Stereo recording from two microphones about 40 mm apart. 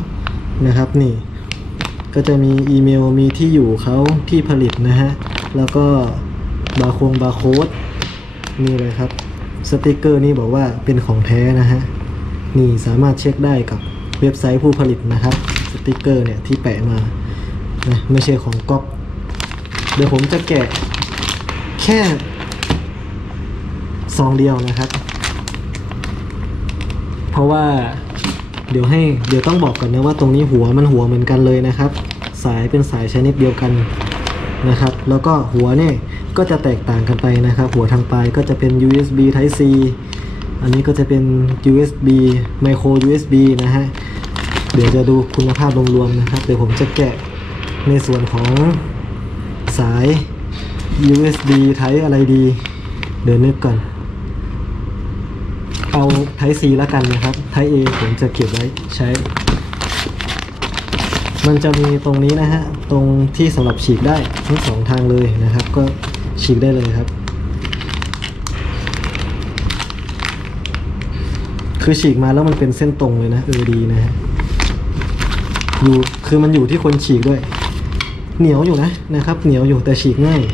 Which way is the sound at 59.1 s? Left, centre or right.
Centre.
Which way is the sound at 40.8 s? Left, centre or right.
Right.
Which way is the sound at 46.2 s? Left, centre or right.
Centre.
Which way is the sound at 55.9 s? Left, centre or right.
Right.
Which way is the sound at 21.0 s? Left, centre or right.
Right.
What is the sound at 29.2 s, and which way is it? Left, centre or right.
Speech, right.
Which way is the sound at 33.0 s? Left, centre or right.
Right.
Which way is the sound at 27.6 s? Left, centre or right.
Right.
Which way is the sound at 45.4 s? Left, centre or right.
Right.